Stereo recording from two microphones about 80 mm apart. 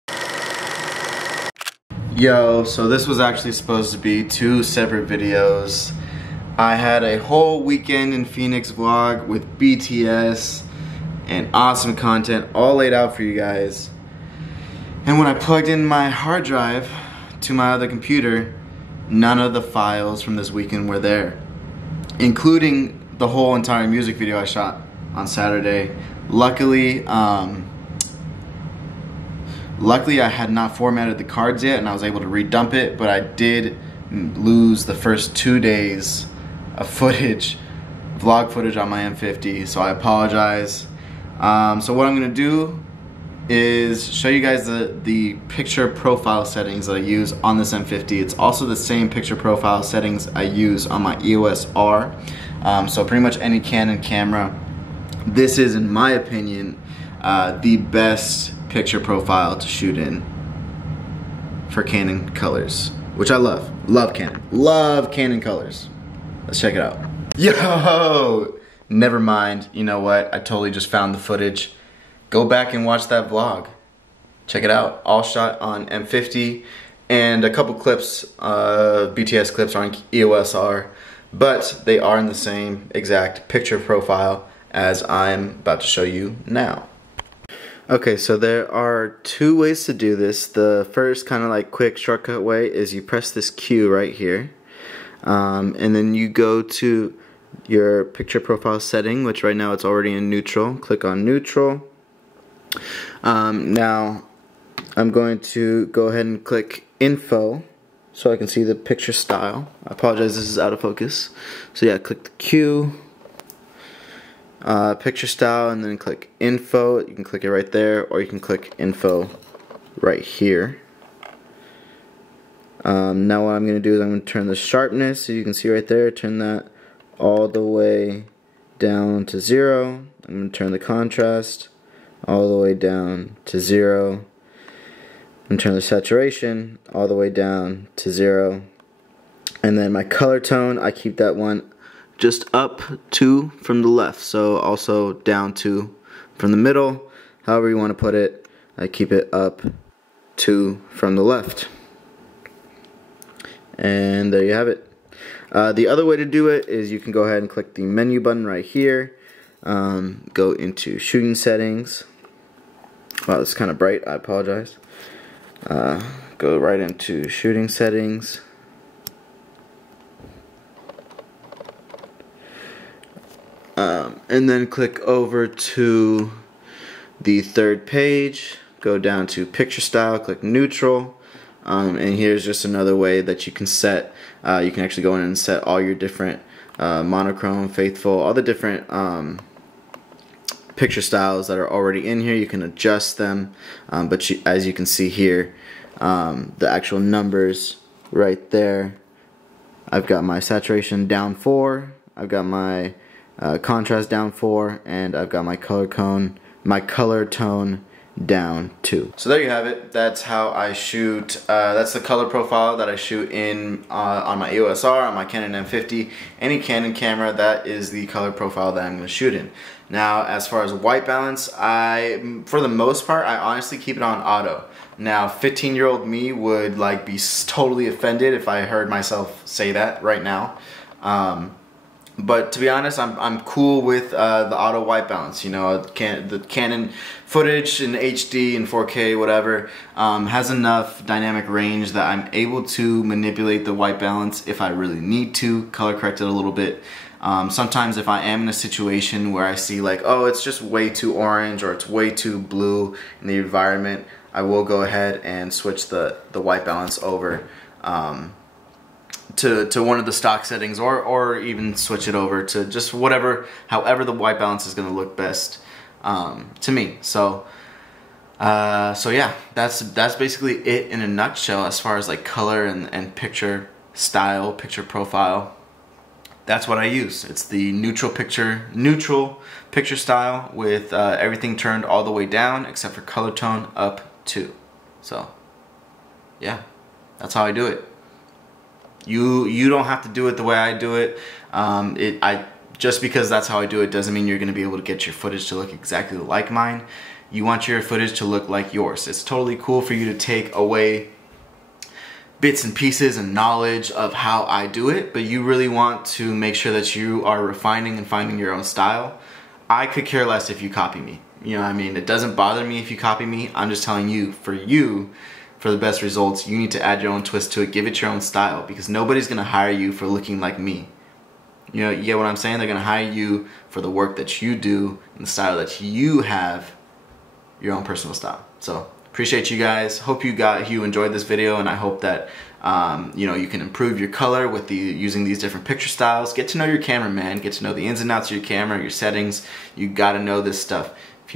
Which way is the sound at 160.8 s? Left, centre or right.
Left.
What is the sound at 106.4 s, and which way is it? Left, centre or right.
Speech, centre.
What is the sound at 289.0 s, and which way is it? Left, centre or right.
Speech, centre.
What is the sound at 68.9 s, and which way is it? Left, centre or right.
Speech, centre.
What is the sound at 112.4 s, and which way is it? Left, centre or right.
Speech, left.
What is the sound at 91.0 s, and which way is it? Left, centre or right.
Speech, centre.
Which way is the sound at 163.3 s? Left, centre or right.
Centre.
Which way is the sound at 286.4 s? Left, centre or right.
Centre.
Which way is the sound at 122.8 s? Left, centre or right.
Centre.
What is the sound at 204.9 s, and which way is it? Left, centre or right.
Speech, left.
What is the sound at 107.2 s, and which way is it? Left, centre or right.
Speech, centre.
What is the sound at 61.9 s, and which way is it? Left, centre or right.
A man's voice, centre.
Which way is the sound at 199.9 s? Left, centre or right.
Left.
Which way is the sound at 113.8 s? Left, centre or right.
Centre.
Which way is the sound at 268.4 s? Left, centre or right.
Centre.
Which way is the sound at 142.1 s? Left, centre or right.
Centre.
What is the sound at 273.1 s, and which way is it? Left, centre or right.
Speech, centre.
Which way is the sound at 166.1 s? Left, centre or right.
Centre.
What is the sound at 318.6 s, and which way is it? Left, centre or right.
Speech, centre.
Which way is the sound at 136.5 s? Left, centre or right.
Centre.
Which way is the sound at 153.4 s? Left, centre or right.
Centre.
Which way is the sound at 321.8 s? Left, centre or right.
Centre.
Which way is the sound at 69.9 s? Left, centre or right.
Centre.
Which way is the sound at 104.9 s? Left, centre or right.
Left.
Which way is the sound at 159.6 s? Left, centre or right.
Left.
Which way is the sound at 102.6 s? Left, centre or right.
Centre.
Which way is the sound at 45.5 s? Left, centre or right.
Centre.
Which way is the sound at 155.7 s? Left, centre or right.
Centre.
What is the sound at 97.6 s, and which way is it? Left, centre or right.
Speech, centre.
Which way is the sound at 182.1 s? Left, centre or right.
Centre.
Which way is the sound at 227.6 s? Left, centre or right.
Centre.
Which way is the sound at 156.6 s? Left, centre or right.
Centre.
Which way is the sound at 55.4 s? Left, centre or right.
Centre.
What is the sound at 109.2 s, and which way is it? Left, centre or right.
Speech, centre.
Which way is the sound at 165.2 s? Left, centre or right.
Centre.